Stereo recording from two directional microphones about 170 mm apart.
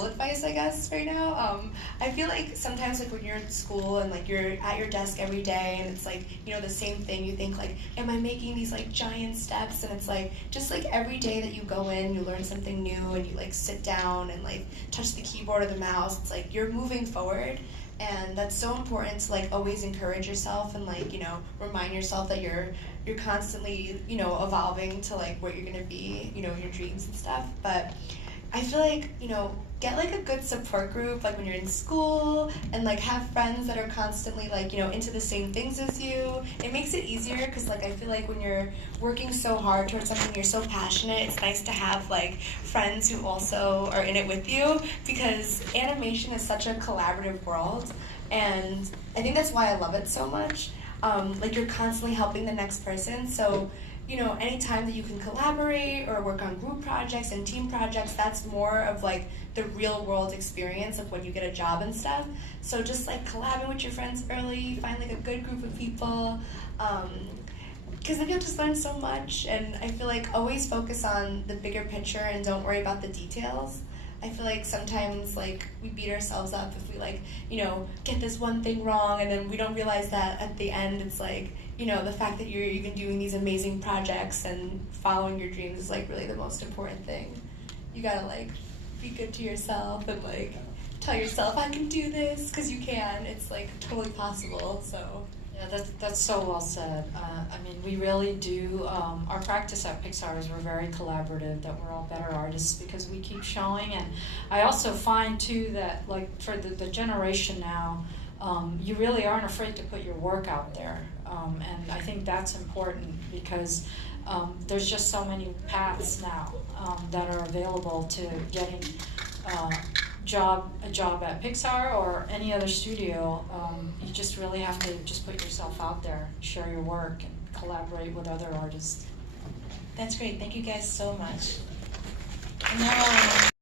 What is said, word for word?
advice, I guess, right now. Um, I feel like sometimes, like, when you're in school and, like, you're at your desk every day and it's, like, you know, the same thing, you think, like, am I making these, like, giant steps? And it's, like, just, like, every day that you go in, you learn something new and you, like, sit down and, like, touch the keyboard or the mouse. It's, like, you're moving forward. And that's so important to, like, always encourage yourself and, like, you know, remind yourself that you're you're constantly, you know, evolving to, like, what you're going to be, you know, your dreams and stuff. But I feel like, you know, get, like, a good support group, like, when you're in school, and, like, have friends that are constantly, like, you know, into the same things as you. It makes it easier because, like, I feel like when you're working so hard towards something, you're so passionate, it's nice to have, like, friends who also are in it with you, because animation is such a collaborative world, and I think that's why I love it so much. Um, like, you're constantly helping the next person, so, you know, anytime that you can collaborate or work on group projects and team projects, that's more of, like, the real world experience of when you get a job and stuff. So just, like, collabing with your friends early, find, like, a good group of people, um, because then you'll just learn so much. And I feel like always focus on the bigger picture and don't worry about the details. I feel like sometimes, like, we beat ourselves up if we, like, you know, get this one thing wrong, and then we don't realize that at the end it's, like, you know, the fact that you're even doing these amazing projects and following your dreams is, like, really the most important thing. You gotta, like, be good to yourself and, like, tell yourself, I can do this, because you can. It's, like, totally possible, so. Yeah, that, that's so well said. Uh, I mean, we really do, um, our practice at Pixar is we're very collaborative, that we're all better artists because we keep showing. And I also find, too, that, like, for the, the generation now, um, you really aren't afraid to put your work out there. Um, and I think that's important because um, there's just so many paths now um, that are available to getting uh, job a job at Pixar or any other studio. Um, you just really have to just put yourself out there, share your work, and collaborate with other artists. That's great. Thank you guys so much. No.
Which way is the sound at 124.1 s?
40° left (ahead or behind).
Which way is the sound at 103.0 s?
40° left (ahead or behind).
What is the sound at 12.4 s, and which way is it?
A woman's voice, 40° left (ahead or behind).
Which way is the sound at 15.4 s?
45° left (ahead or behind).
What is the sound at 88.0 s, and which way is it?
A woman's voice, 45° left (ahead or behind).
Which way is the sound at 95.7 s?
45° left (ahead or behind).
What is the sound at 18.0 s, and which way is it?
A woman's voice, 45° left (ahead or behind).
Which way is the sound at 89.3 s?
45° left (ahead or behind).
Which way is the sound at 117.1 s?
35° left (ahead or behind).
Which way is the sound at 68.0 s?
40° left (ahead or behind).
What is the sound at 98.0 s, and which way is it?
A woman's voice, 40° left (ahead or behind).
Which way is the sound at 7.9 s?
45° left (ahead or behind).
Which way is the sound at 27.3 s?
40° left (ahead or behind).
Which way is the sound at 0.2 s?
45° left (ahead or behind).